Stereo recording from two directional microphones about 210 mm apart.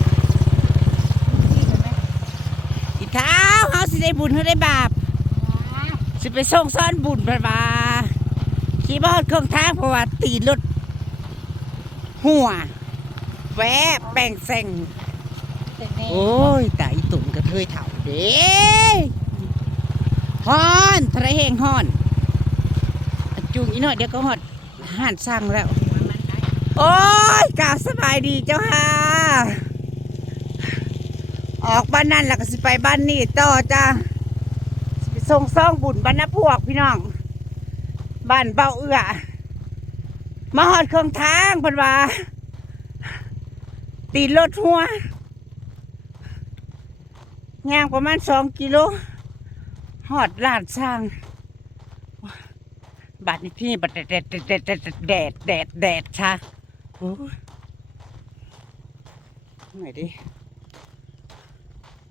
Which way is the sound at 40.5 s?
10° right (ahead or behind).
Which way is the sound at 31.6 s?
15° right (ahead or behind).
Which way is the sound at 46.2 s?
10° right (ahead or behind).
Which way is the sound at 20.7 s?
20° right (ahead or behind).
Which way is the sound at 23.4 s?
20° right (ahead or behind).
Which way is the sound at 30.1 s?
30° left (ahead or behind).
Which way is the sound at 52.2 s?
5° right (ahead or behind).